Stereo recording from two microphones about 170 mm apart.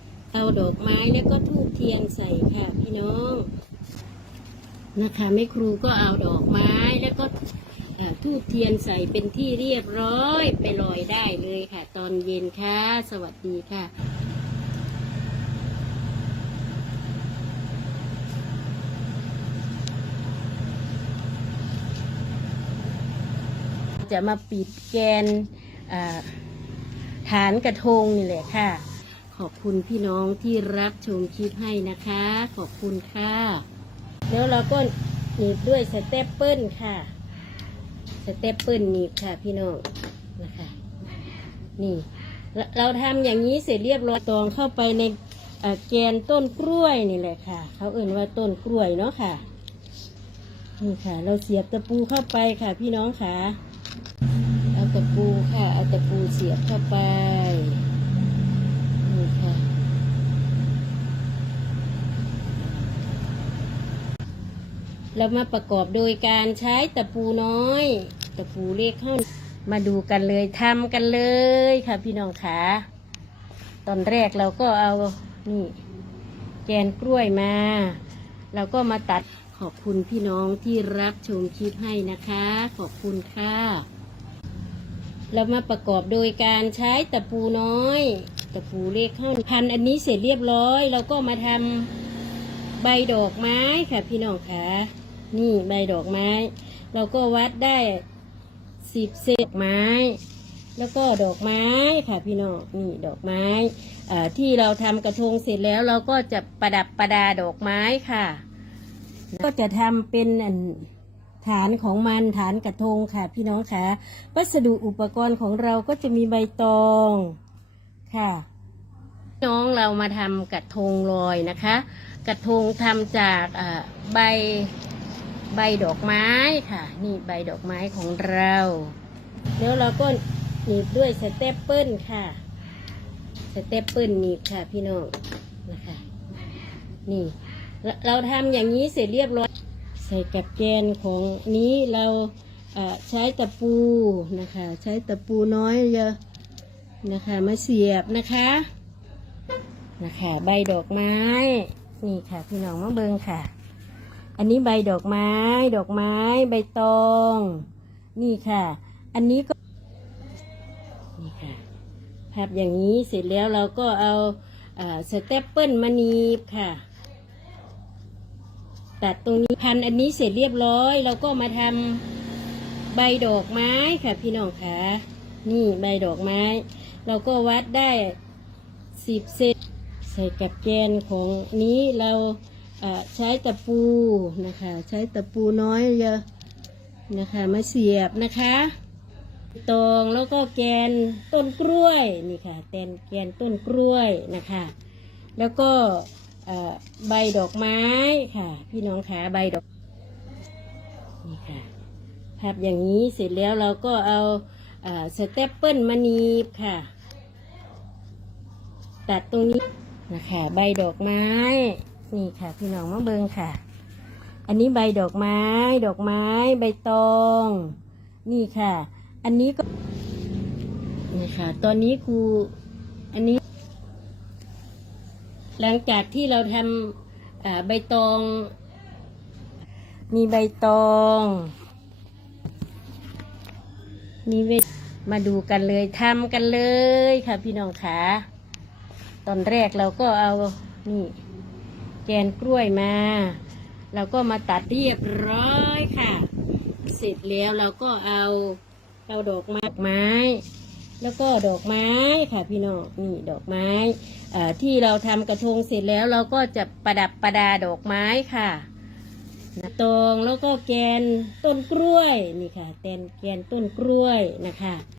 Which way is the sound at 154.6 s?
10° right (ahead or behind).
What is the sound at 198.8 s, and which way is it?
Speech, 30° right (ahead or behind).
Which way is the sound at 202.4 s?
35° right (ahead or behind).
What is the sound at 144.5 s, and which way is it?
A woman's voice, 30° right (ahead or behind).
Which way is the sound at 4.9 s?
35° right (ahead or behind).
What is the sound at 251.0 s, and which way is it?
A child's voice, 35° right (ahead or behind).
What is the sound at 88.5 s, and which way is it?
A woman's voice, 30° right (ahead or behind).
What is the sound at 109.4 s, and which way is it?
A woman's voice, 15° right (ahead or behind).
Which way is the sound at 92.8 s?
35° right (ahead or behind).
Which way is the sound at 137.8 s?
30° right (ahead or behind).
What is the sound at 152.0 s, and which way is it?
A woman's voice, centre (ahead or behind).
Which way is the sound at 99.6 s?
25° right (ahead or behind).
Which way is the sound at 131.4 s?
25° right (ahead or behind).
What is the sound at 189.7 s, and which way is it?
Speech, 35° right (ahead or behind).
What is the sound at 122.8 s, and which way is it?
A woman's voice, 5° right (ahead or behind).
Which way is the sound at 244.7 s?
40° right (ahead or behind).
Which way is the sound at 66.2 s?
30° right (ahead or behind).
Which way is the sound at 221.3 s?
35° right (ahead or behind).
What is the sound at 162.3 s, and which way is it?
A woman's voice, 35° right (ahead or behind).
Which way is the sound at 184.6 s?
30° right (ahead or behind).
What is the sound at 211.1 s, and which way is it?
Speech, 20° right (ahead or behind).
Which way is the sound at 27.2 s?
5° right (ahead or behind).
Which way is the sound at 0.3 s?
35° right (ahead or behind).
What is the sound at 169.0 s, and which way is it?
A woman's voice, 35° right (ahead or behind).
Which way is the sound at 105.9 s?
15° right (ahead or behind).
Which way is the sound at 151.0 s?
20° right (ahead or behind).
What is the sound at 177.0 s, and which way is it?
Speech, 35° right (ahead or behind).